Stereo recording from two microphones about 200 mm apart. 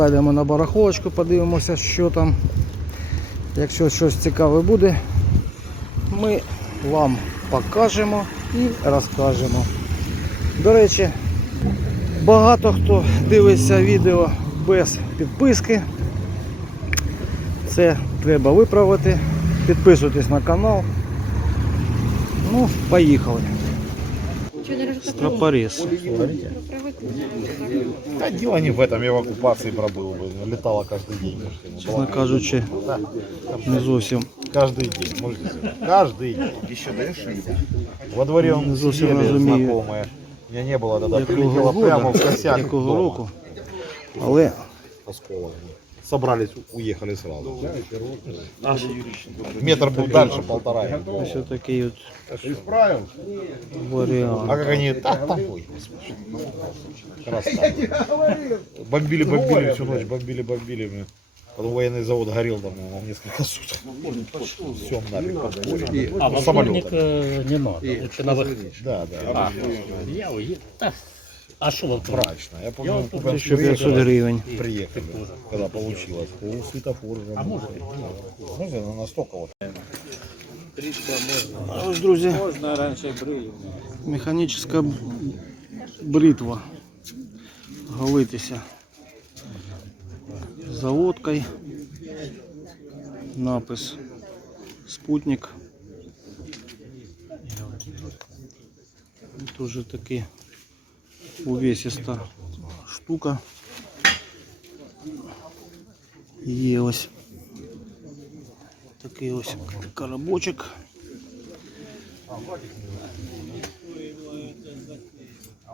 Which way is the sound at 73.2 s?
5° right (ahead or behind).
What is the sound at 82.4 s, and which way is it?
Speech, 25° left (ahead or behind).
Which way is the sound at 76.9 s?
15° right (ahead or behind).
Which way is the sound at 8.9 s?
15° left (ahead or behind).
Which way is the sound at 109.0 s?
5° left (ahead or behind).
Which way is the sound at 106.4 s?
20° left (ahead or behind).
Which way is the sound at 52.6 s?
45° left (ahead or behind).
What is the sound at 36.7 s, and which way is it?
Speech, 45° right (ahead or behind).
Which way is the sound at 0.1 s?
5° left (ahead or behind).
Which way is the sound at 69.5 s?
45° left (ahead or behind).